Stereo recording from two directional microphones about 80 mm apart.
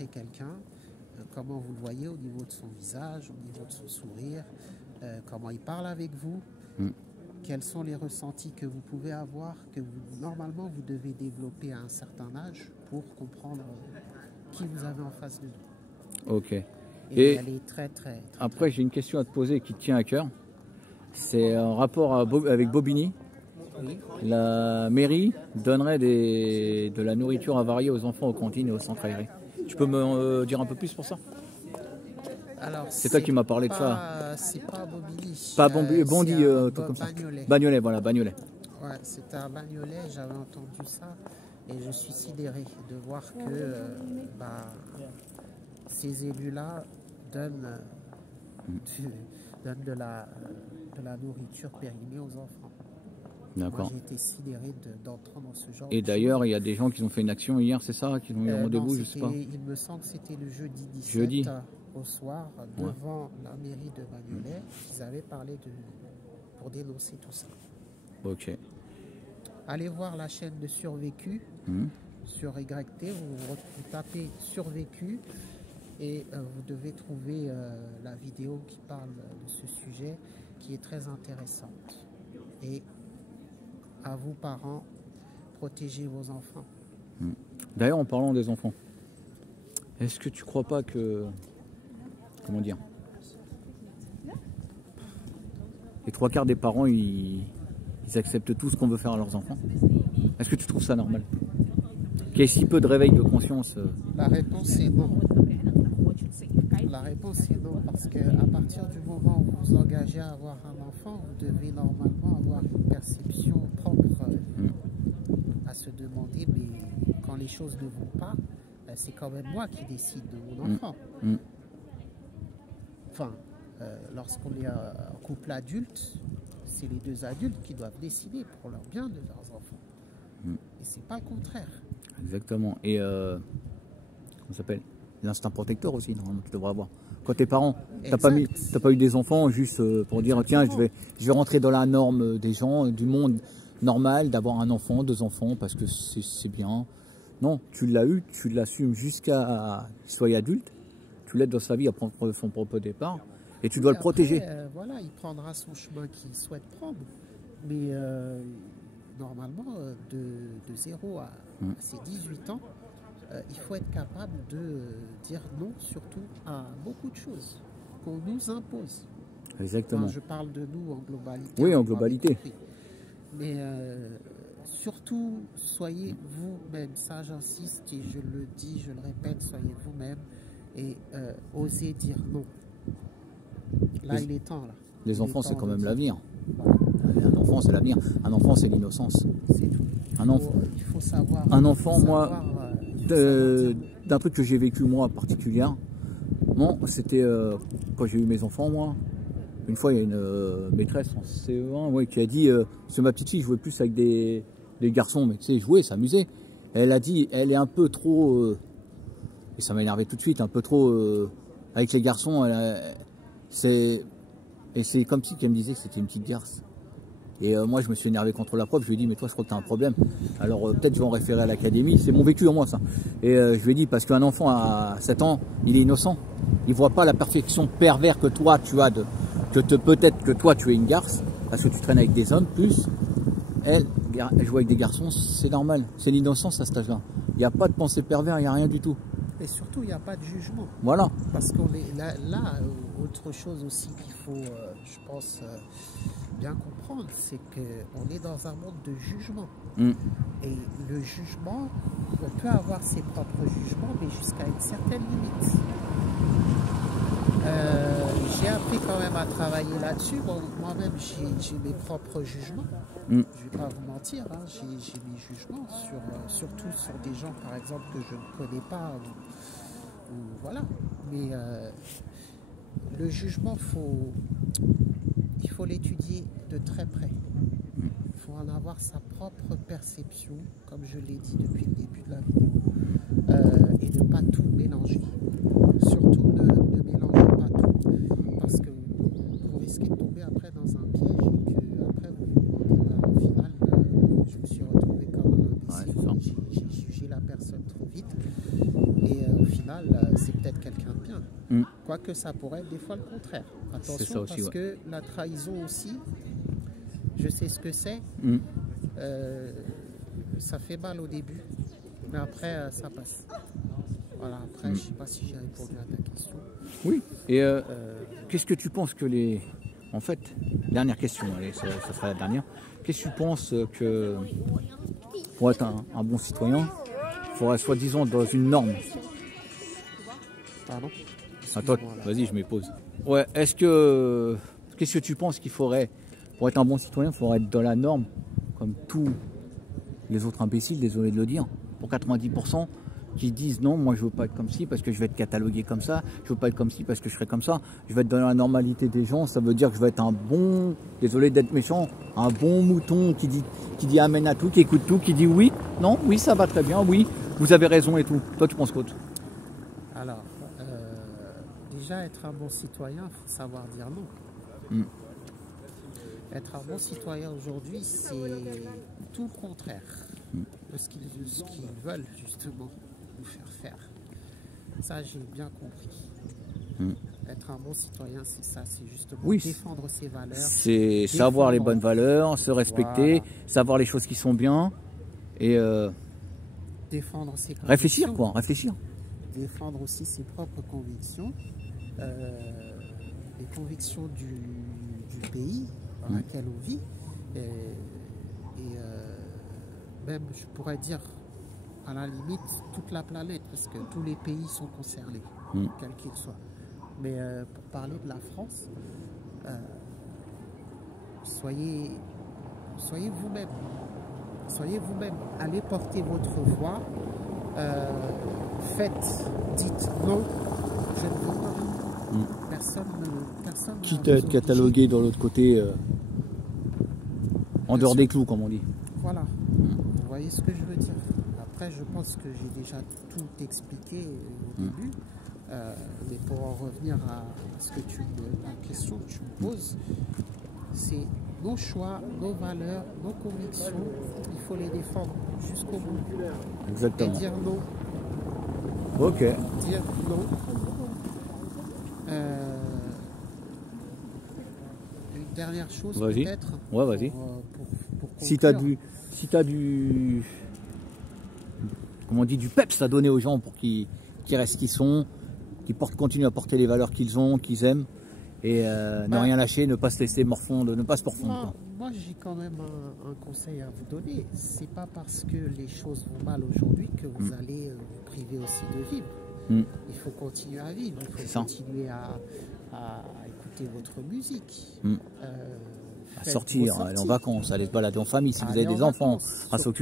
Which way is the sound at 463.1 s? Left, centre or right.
Right.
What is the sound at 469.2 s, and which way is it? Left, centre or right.
Speech, right.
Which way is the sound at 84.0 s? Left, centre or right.
Centre.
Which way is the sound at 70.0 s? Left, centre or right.
Centre.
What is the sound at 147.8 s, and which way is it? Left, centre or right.
Speech, right.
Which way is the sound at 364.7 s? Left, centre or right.
Centre.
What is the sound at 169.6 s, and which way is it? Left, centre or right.
Speech, right.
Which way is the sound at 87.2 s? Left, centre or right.
Right.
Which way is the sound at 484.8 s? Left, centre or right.
Right.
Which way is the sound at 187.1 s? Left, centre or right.
Right.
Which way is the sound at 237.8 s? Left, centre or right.
Right.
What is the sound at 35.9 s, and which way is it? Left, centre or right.
Speech, right.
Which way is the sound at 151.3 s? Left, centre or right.
Right.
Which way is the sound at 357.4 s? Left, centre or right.
Centre.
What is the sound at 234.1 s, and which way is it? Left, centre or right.
Speech, right.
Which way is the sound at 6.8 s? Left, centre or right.
Right.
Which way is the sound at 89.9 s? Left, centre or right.
Centre.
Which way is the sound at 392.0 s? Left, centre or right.
Right.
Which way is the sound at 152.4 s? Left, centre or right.
Centre.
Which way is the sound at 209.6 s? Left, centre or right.
Right.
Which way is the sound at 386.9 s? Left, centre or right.
Right.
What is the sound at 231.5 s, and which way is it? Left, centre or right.
Speech, right.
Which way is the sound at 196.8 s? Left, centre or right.
Right.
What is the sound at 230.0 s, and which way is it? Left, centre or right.
Speech, right.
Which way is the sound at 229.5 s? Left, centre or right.
Right.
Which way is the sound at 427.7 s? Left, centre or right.
Right.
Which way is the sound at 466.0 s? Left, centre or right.
Right.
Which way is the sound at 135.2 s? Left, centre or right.
Right.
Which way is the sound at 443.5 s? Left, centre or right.
Right.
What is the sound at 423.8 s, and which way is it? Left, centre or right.
Speech, right.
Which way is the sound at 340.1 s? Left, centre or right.
Right.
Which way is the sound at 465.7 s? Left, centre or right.
Right.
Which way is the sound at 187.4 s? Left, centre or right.
Right.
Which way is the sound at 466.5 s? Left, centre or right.
Right.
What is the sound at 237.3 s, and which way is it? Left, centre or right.
Speech, right.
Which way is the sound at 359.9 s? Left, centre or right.
Right.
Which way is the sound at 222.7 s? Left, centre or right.
Right.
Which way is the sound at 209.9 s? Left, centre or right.
Right.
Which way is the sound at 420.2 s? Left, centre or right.
Left.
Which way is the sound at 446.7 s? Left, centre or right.
Right.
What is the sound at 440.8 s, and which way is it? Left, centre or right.
Speech, centre.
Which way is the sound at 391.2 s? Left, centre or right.
Centre.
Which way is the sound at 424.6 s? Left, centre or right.
Right.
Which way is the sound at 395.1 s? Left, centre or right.
Right.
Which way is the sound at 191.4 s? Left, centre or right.
Right.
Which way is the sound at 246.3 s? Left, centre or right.
Centre.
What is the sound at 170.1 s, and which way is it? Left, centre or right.
Speech, centre.